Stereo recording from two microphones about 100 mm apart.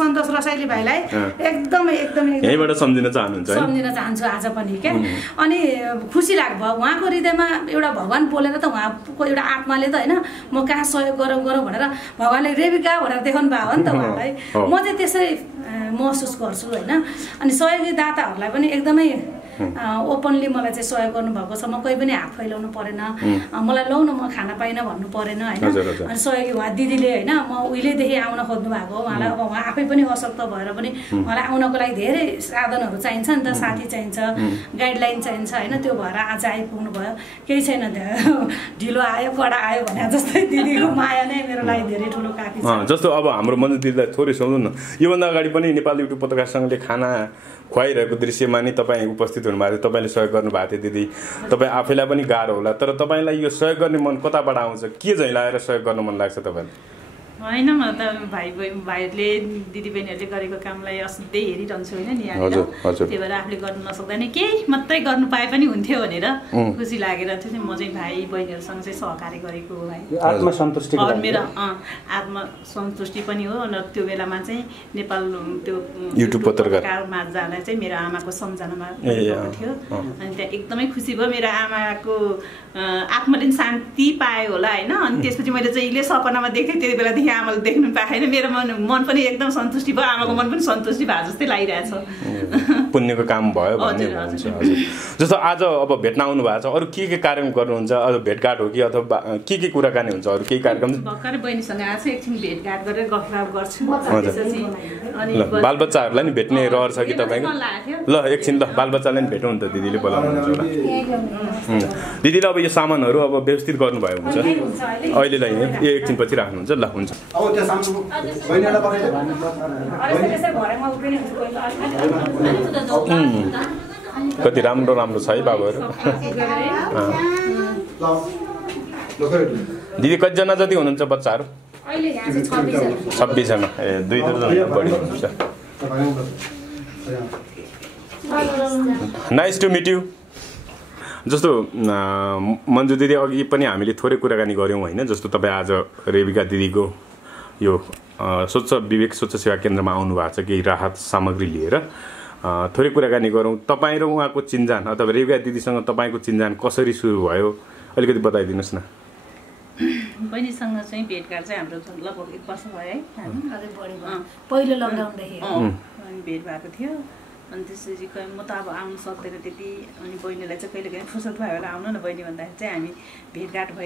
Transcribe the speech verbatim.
सन्तोष रसाइली भाइलाई एकदमै एकदमै यहीबाट सम्झिन चाहनुहुन्छ सम्झिन चाहन्छु आज पनि के अनि खुसी लाग्यो उहाँको हृदयमा एउटा भगवान बोलेर त उहाँको एउटा आत्माले त हैन म कहाँ सहयोग गरौँ गरौँ भनेर भगवानले रेबिका भनेर देखाउनु भयो हो नि त उहाँलाई म चाहिँ त्यसै महसुस गर्छु हैन अनि सहयोगी दाताहरूलाई पनि एकदमै ओपनली मलाई चाहिँ सहयोग गर्नुभएको छ म कोही पनि हात फैलाउनु परेन मलाई लौ न म खाना पाइन भन्नु परेन हैन अनि सहयोगी उहाँ दिदीले हैन म उहिलेदेखि आउन खोज्नु भएको उहाँलाई अब उहाँ आफै पनि अशक्त भएर पनि उहाँलाई आउनको लागि धेरै साधनहरू चाहिन्छ नि त साथी चाहिन्छ गाइडलाइन चाहिन्छ हैन त्यो भएर आज आइपुग्नु भयो केही छैन ढिलो आयो कडा आयो भने जस्तै दिदीको माया नै मेरो लागि धेरै ठुलो काफी छ जस्तो अब हाम्रो मन्जु दिदीलाई थोरै सम्झौँ न योभन्दा अगाडि पनि नेपाल युट्युब पत्रकार संघले खाना खुवाइरहेको दृश्यमा नि तपाईँ उपस्थित हुनुभएको थियो तपाईँले सहयोग गर्नुभएको थियो दिदी तपाईँ आफैलाई पनि गाह्रो होला तर तपाईँलाई यो सहयोग गर्ने मन कताबाट आउँछ के झैँ लागेर सहयोग गर्न मन लाग्छ तपाईँलाई होइन म त भाइ भाइहरूले दिदीबहिनीहरूले गरेको कामलाई असाध्यै हेरिरहन्छु होइन नि त्यही भएर आफूले गर्नु नसक्दैन केही मात्रै गर्नु पाए पनि हुन्थ्यो भनेर खुसी लागेर चाहिँ म चाहिँ भाइ बहिनीहरूसँग चाहिँ सहकार्य गरेको हो भाइ आत्मसन्तुष्टि मेरो आत्मसन्तुष्टि पनि हो र त्यो बेलामा चाहिँ नेपाल त्यो युट्युब पत्रकारमा जाँदा चाहिँ मेरो आमाको सम्झनामा थियो अनि त्यहाँ एकदमै खुसी भयो मेरो आमाको आत्माले शान्ति पायो होला होइन अनि त्यसपछि मैले चाहिँ अहिले सपनामा देखेँ त्यति बेलादेखि आमाले देख्नु पाएन मेरो मन मन पनि एकदम सन्तुष्टि भयो आमाको मन पनि सन्तुष्टि भयो जस्तै लागिरहेछ पुण्यको काम भयो भन्ने हुन्छ जस्तो आज अब भेट्न आउनु भएको छ अरू के के कार्यक्रम गर्नुहुन्छ अझ भेटघाट हो कि अथवा के के कुराकानी हुन्छ अरू केही कार्यक्रम भर्खरै बहिनीसँग आज एकछिन भेटघाट गरेर गफगाफ गर्छु अनि बालबच्चाहरूलाई नि भेट्ने रहर छ कि तपाईँको ल एकछिन ल बालबच्चालाई नि भेटौँ त दिदीले बोलाउनुहुन्छ होला दिदीले अब यो सामानहरू अब व्यवस्थित गर्नुभयो हुन्छ अहिलेलाई एकछिन पछि राख्नुहुन्छ ल हुन्छ अब त्यो सामान बहिनीलाई पठाइदिए अरे त्यसै घरमा उभिने हुन्छ कोही कति राम्रो राम्रो छ है बाबुहरू दिदी कतिजना जति हुनुहुन्छ बच्चाहरू अहिले यहाँ चाहिँ छब्बीस जना ए दुई दर्जन बढी हुनुहुन्छ नाइस टु मिट यु जस्तो मन्जु दिदी अघि पनि हामीले थोरै कुराकानी गऱ्यौँ होइन जस्तो तपाईँ आज रेबिका दिदीको यो स्वच्छ विवेक स्वच्छ सेवा केन्द्रमा आउनु भएको छ केही राहत सामग्री लिएर थोरै कुराकानी गरौँ तपाईँ र उहाँको चिन्जान अथवा रेबिका दिदीसँग तपाईँको चिन्जान कसरी सुरु भयो अलिकति बताइदिनुहोस् न बहिनीसँग चाहिँ भेटघाट चाहिँ हाम्रो लगभग एक वर्ष भयो है पहिलो लकडाउनदेखि भेट भएको थियो अनि त्यसपछि म त अब आउनु सक्दैन त्यति अनि बहिनीलाई चाहिँ कहिले काहीँ फुर्सद भयो होला आउनु न बहिनी भन्दाखेरि चाहिँ हामी भेटघाट भयो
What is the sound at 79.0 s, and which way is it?
A woman's voice, 5° right (ahead or behind).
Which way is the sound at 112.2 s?
15° left (ahead or behind).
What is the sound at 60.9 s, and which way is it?
A woman's voice, centre (ahead or behind).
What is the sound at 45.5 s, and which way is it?
Speech, 25° right (ahead or behind).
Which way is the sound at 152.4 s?
10° right (ahead or behind).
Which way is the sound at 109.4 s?
30° left (ahead or behind).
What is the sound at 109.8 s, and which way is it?
A man's voice, 5° left (ahead or behind).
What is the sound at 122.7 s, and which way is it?
A woman's voice, 5° left (ahead or behind).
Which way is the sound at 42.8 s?
15° right (ahead or behind).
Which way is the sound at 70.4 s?
40° left (ahead or behind).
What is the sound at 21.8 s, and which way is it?
A woman's voice, centre (ahead or behind).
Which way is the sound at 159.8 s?
10° left (ahead or behind).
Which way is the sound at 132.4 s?
10° left (ahead or behind).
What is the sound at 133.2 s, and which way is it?
Speech, 5° right (ahead or behind).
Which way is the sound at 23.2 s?
Centre (ahead or behind).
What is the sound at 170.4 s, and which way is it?
A woman's voice, 5° left (ahead or behind).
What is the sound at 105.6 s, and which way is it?
A woman's voice, 5° right (ahead or behind).